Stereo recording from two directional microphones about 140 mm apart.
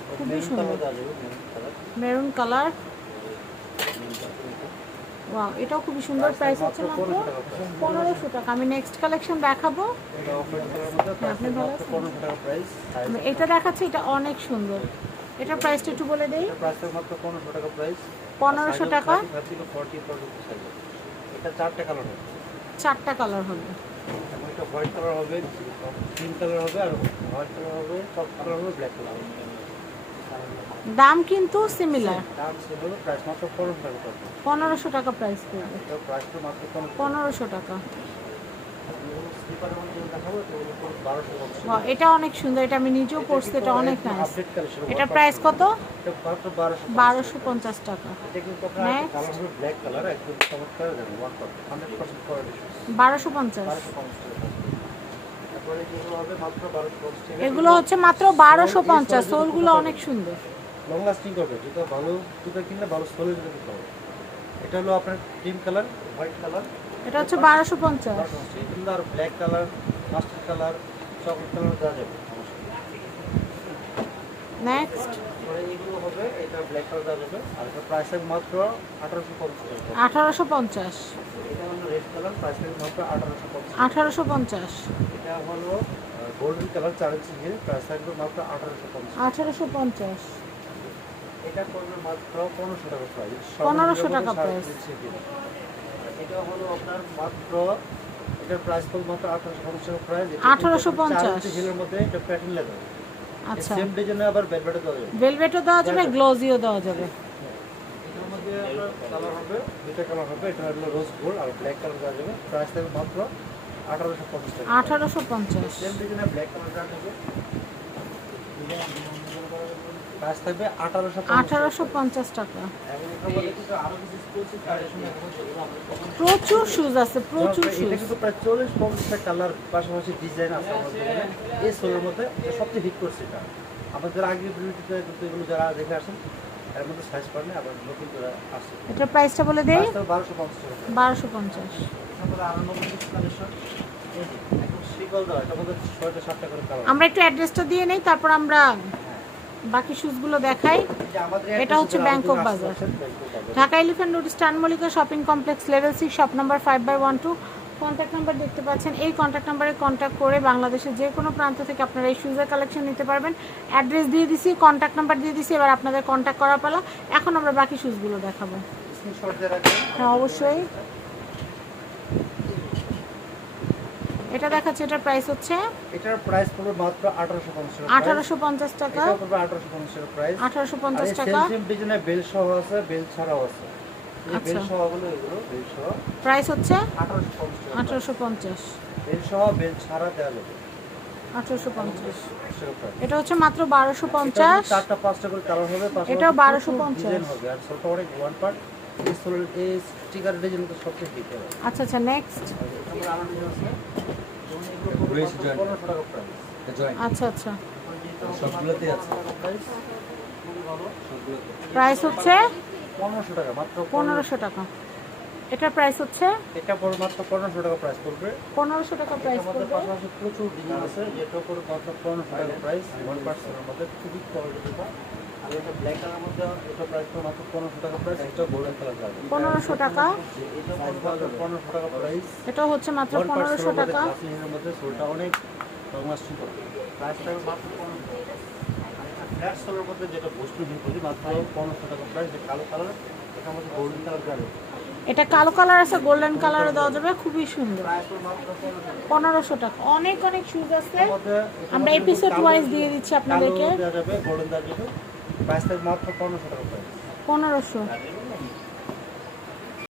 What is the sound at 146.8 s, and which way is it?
A woman's voice, centre (ahead or behind).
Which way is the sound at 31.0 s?
Centre (ahead or behind).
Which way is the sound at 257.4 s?
20° left (ahead or behind).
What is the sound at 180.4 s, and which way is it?
A woman's voice, 5° right (ahead or behind).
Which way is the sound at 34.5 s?
5° left (ahead or behind).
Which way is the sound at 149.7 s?
10° right (ahead or behind).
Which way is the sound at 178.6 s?
20° right (ahead or behind).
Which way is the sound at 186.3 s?
5° right (ahead or behind).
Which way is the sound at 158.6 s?
15° right (ahead or behind).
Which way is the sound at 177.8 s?
Centre (ahead or behind).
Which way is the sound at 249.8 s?
55° left (ahead or behind).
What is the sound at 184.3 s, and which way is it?
A woman's voice, centre (ahead or behind).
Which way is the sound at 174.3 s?
5° right (ahead or behind).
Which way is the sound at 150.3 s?
Centre (ahead or behind).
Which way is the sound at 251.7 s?
40° left (ahead or behind).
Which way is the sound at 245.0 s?
40° left (ahead or behind).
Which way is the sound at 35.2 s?
15° right (ahead or behind).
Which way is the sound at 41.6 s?
Centre (ahead or behind).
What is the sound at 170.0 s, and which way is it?
Speech, 25° left (ahead or behind).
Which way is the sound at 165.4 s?
Centre (ahead or behind).